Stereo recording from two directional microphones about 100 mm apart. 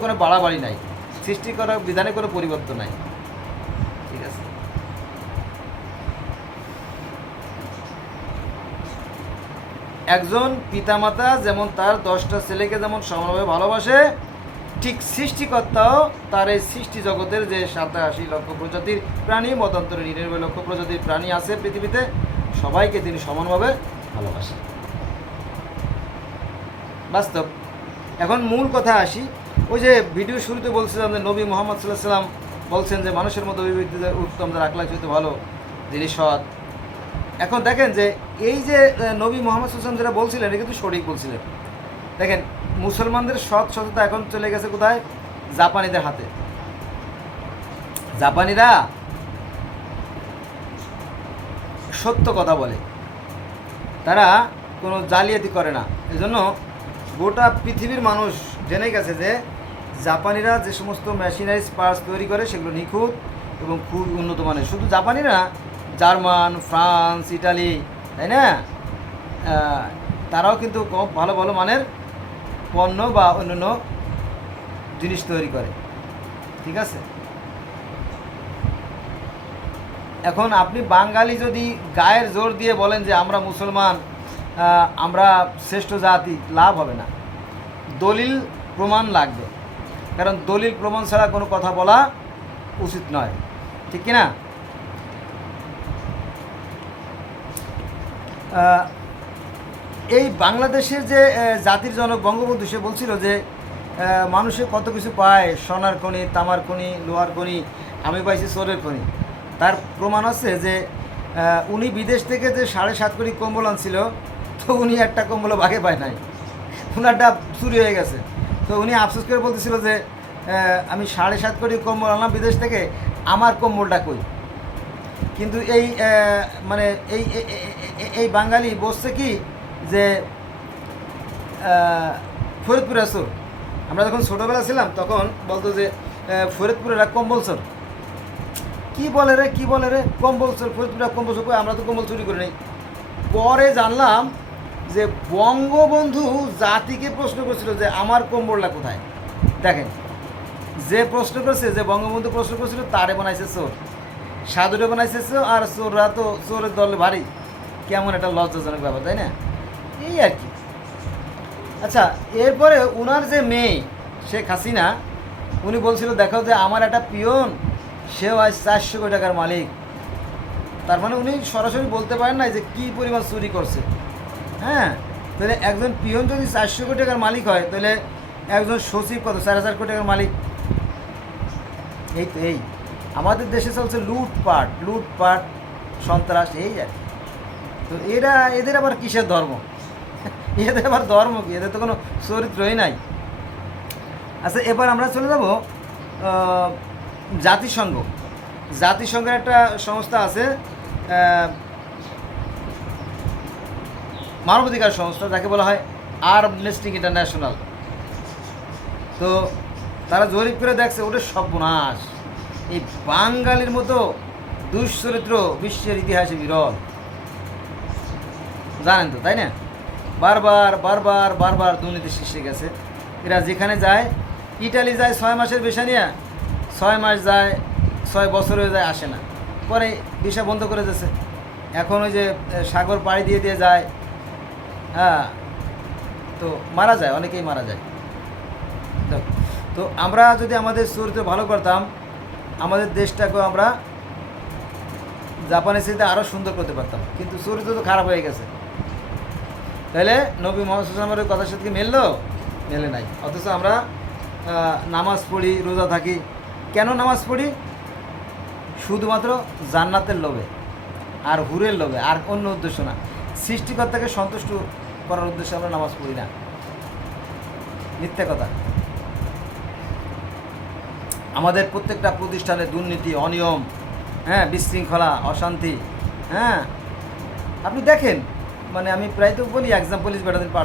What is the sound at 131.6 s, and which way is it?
Speech, 15° left (ahead or behind).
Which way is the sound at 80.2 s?
15° left (ahead or behind).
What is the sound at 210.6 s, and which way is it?
A man's voice, 15° left (ahead or behind).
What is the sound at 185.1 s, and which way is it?
Speech, 15° left (ahead or behind).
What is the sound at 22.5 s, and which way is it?
Speech, 10° left (ahead or behind).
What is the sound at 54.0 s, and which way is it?
Speech, 10° left (ahead or behind).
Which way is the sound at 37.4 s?
10° left (ahead or behind).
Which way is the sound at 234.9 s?
15° left (ahead or behind).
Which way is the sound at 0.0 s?
10° left (ahead or behind).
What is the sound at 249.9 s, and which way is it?
A man's voice, 10° left (ahead or behind).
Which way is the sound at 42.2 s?
15° left (ahead or behind).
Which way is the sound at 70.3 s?
15° left (ahead or behind).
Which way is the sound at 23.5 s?
10° left (ahead or behind).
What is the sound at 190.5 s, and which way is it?
Speech, 15° left (ahead or behind).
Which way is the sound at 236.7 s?
15° left (ahead or behind).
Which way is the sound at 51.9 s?
10° left (ahead or behind).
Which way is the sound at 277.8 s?
20° left (ahead or behind).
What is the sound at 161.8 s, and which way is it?
A man's voice, 15° left (ahead or behind).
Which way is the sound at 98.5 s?
15° left (ahead or behind).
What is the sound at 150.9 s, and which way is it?
A man's voice, 15° left (ahead or behind).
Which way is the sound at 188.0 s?
15° left (ahead or behind).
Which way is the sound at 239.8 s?
15° left (ahead or behind).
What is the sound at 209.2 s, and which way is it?
Speech, 15° left (ahead or behind).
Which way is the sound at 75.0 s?
15° left (ahead or behind).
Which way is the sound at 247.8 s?
15° left (ahead or behind).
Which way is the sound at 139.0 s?
15° left (ahead or behind).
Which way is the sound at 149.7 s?
15° left (ahead or behind).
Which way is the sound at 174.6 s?
15° left (ahead or behind).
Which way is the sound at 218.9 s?
15° left (ahead or behind).